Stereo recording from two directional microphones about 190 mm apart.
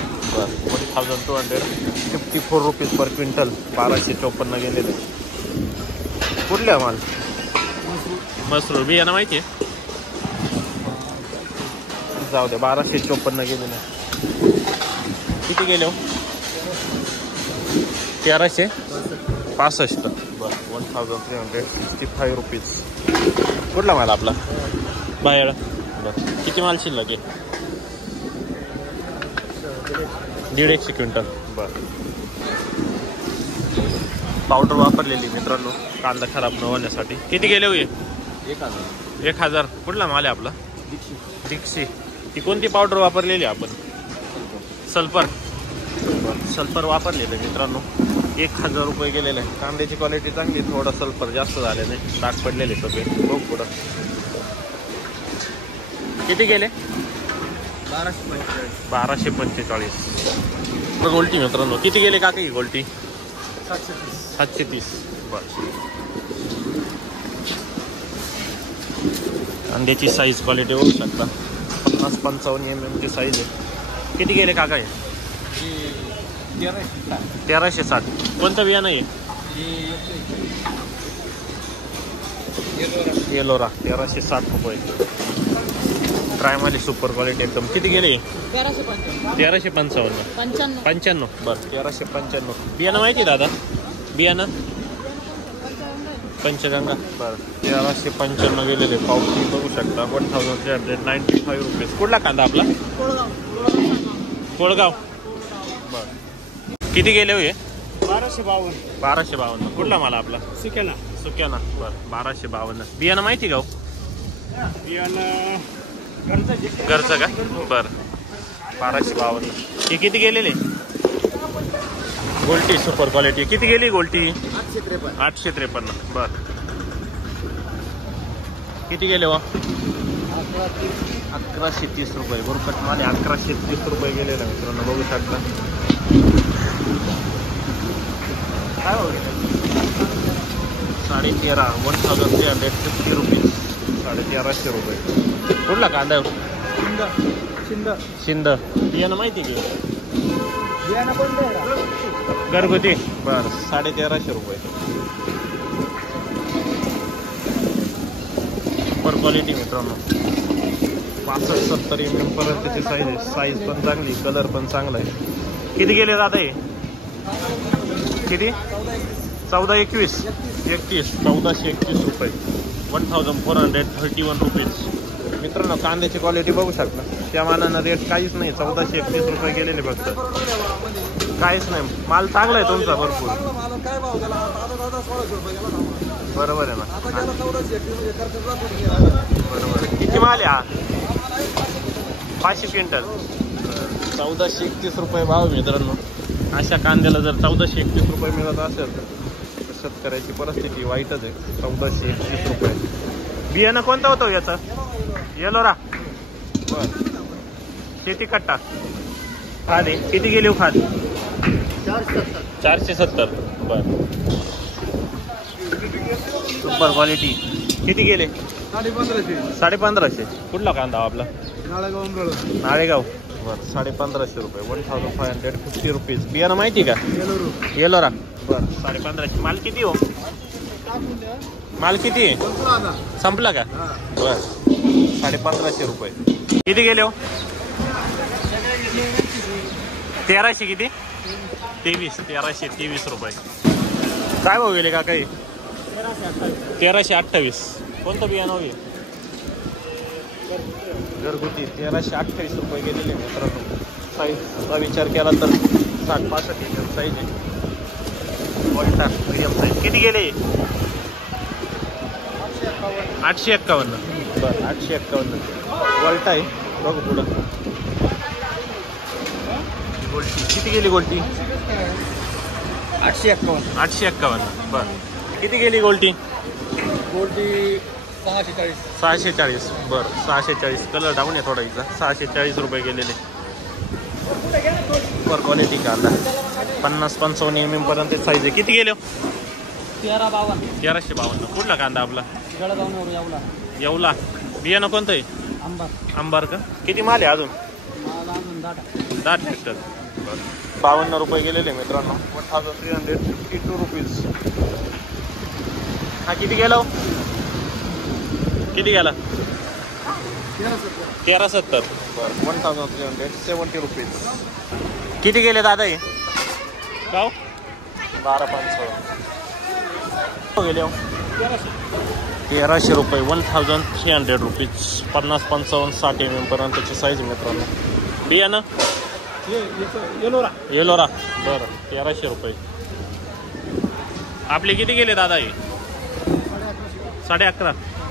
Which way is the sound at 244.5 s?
20° right (ahead or behind).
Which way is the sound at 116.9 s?
Centre (ahead or behind).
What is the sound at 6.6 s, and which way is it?
Speech, 10° right (ahead or behind).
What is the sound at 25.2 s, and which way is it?
Speech, 35° right (ahead or behind).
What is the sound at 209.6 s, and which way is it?
Speech, 10° right (ahead or behind).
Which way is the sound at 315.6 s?
15° right (ahead or behind).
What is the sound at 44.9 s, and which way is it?
Speech, 5° right (ahead or behind).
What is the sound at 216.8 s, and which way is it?
Speech, 10° right (ahead or behind).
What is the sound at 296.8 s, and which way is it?
Speech, 10° right (ahead or behind).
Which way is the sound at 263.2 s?
5° right (ahead or behind).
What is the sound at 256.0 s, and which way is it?
Speech, 15° right (ahead or behind).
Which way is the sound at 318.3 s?
25° right (ahead or behind).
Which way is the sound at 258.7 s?
15° right (ahead or behind).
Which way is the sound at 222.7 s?
15° right (ahead or behind).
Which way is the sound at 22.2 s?
10° right (ahead or behind).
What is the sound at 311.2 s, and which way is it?
Speech, 35° right (ahead or behind).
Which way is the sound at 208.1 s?
10° right (ahead or behind).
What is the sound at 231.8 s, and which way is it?
Speech, 20° right (ahead or behind).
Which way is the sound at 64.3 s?
55° right (ahead or behind).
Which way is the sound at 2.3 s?
15° right (ahead or behind).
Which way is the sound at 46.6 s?
10° right (ahead or behind).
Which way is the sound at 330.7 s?
25° right (ahead or behind).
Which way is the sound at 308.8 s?
30° right (ahead or behind).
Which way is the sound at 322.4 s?
20° right (ahead or behind).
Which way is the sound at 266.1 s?
15° right (ahead or behind).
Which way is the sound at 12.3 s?
10° right (ahead or behind).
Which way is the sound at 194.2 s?
30° right (ahead or behind).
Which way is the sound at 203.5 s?
15° right (ahead or behind).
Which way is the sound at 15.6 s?
20° right (ahead or behind).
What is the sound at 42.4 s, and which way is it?
Speech, 10° right (ahead or behind).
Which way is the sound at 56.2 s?
20° right (ahead or behind).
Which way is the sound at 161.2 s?
15° right (ahead or behind).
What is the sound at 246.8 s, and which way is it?
Speech, 35° right (ahead or behind).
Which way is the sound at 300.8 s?
20° right (ahead or behind).